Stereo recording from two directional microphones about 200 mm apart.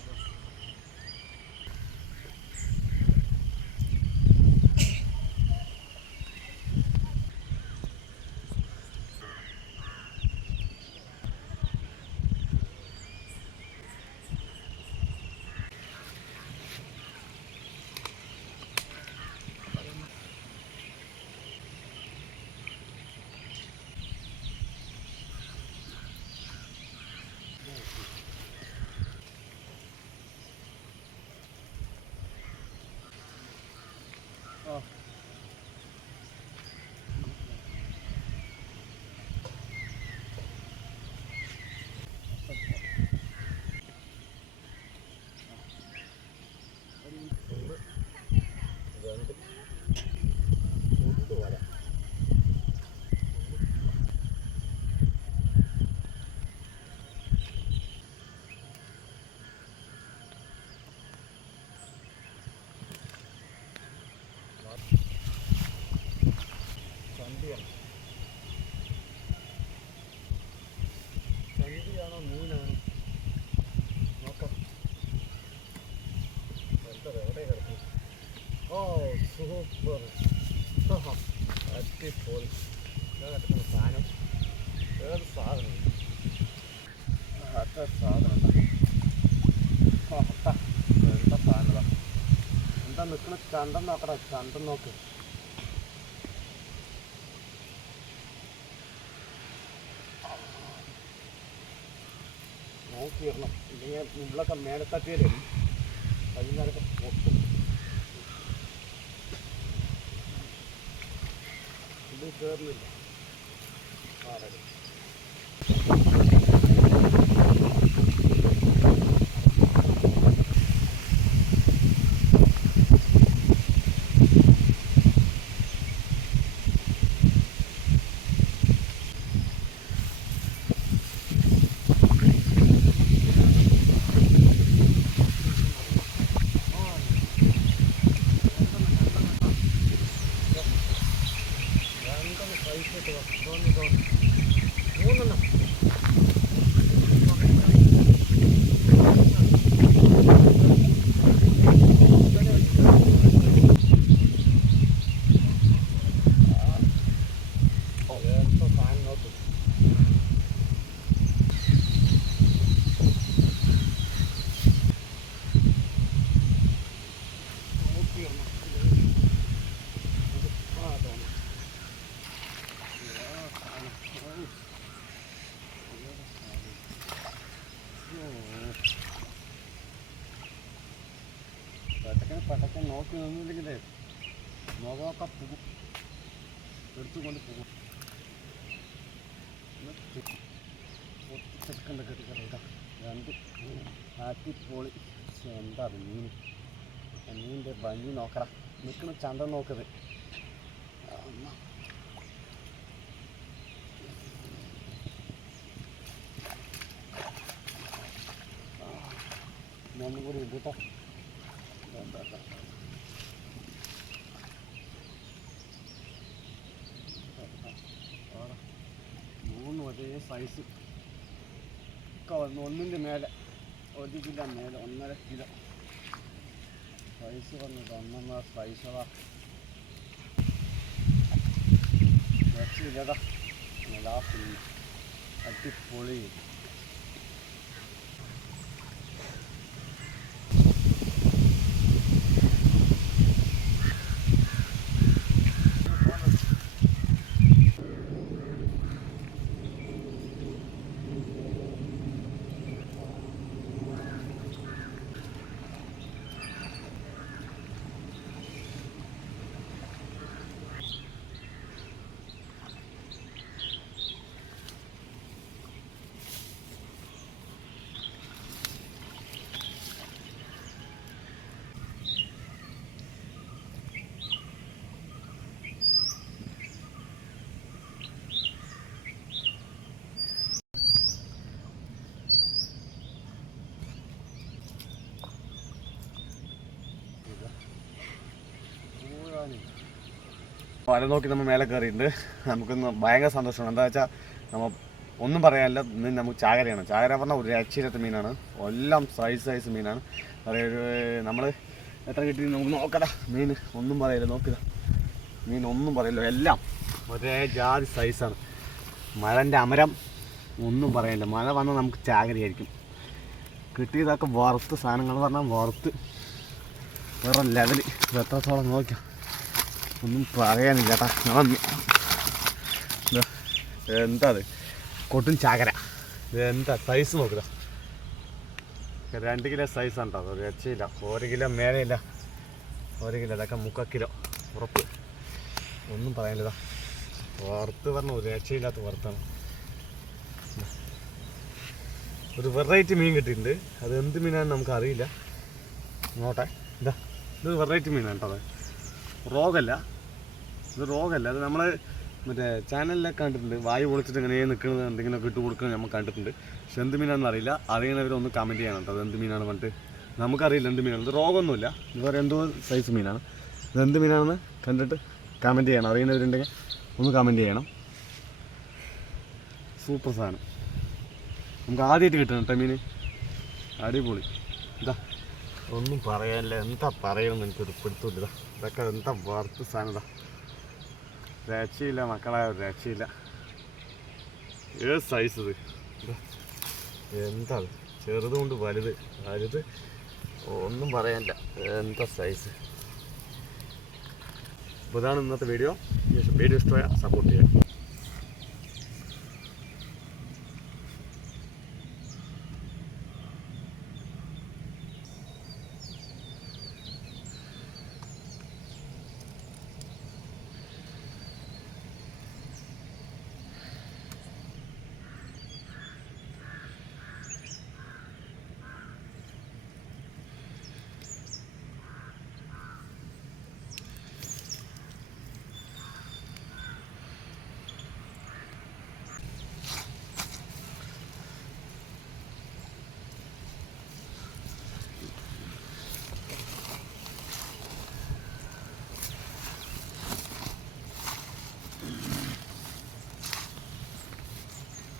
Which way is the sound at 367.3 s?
30° left (ahead or behind).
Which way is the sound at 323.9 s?
5° right (ahead or behind).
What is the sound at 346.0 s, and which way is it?
Insect, 5° right (ahead or behind).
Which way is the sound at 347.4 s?
5° right (ahead or behind).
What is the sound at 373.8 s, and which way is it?
Speech, 5° left (ahead or behind).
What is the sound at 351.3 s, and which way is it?
Speech, 5° right (ahead or behind).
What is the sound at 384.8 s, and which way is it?
Speech, centre (ahead or behind).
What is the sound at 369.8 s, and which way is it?
Speech, 10° left (ahead or behind).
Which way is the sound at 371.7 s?
5° left (ahead or behind).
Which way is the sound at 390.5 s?
10° right (ahead or behind).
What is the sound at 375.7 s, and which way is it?
Speech, 10° right (ahead or behind).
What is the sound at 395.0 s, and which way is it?
Speech, 5° right (ahead or behind).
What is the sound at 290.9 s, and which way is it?
Speech, 10° right (ahead or behind).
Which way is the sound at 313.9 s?
10° left (ahead or behind).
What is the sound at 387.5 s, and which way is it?
Speech, 10° right (ahead or behind).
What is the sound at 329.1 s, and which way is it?
Speech, centre (ahead or behind).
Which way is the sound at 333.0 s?
5° right (ahead or behind).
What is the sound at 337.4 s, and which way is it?
Speech, 5° right (ahead or behind).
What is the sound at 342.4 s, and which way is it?
Speech, centre (ahead or behind).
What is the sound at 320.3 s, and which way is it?
Speech, 5° left (ahead or behind).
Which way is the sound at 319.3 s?
5° right (ahead or behind).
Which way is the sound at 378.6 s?
5° right (ahead or behind).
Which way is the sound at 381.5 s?
10° right (ahead or behind).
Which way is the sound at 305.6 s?
Centre (ahead or behind).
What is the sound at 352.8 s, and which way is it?
Speech, centre (ahead or behind).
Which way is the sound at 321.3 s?
5° left (ahead or behind).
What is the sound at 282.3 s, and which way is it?
Bird, 10° right (ahead or behind).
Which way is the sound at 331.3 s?
Centre (ahead or behind).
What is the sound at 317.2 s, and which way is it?
Speech, centre (ahead or behind).